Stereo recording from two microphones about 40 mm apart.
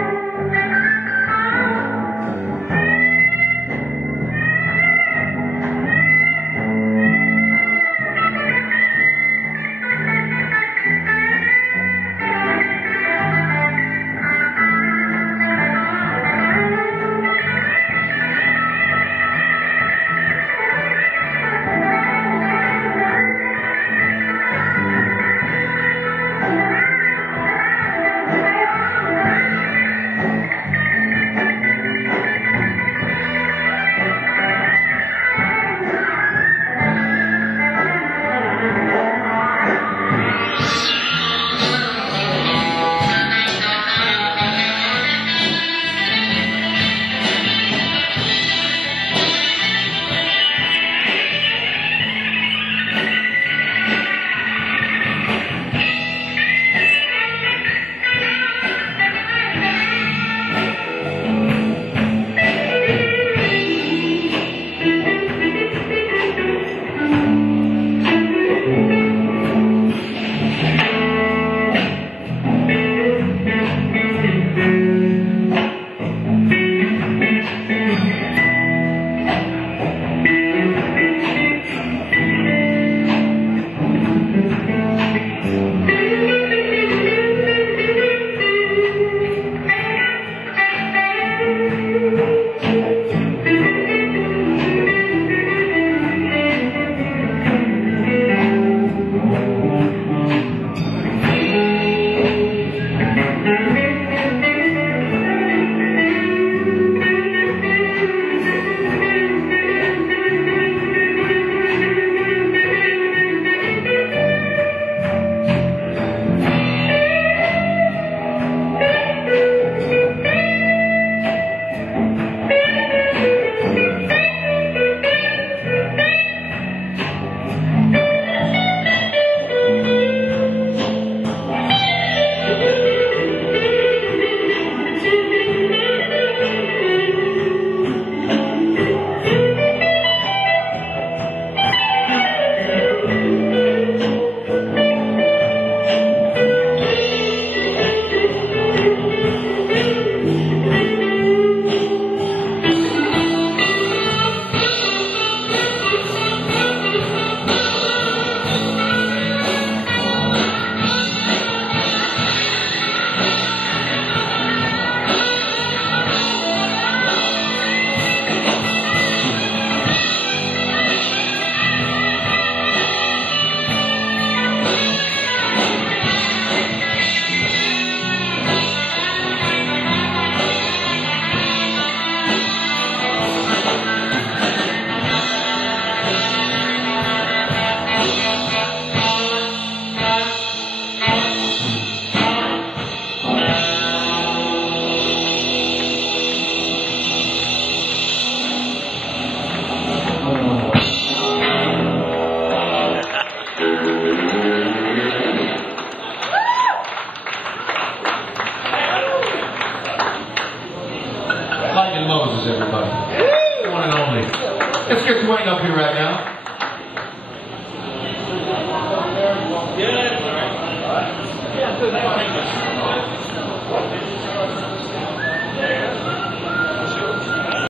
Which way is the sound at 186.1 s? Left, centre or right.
Left.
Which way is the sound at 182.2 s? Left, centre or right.
Left.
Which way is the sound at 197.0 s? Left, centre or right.
Left.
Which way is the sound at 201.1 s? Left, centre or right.
Left.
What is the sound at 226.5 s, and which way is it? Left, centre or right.
Printer, left.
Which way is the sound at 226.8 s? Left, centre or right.
Left.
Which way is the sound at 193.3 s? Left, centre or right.
Left.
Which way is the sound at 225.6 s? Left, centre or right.
Left.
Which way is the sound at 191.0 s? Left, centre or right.
Left.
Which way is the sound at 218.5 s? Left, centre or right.
Left.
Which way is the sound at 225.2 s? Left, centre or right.
Left.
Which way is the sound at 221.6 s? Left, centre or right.
Left.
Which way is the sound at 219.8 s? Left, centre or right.
Left.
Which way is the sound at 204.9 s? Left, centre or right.
Left.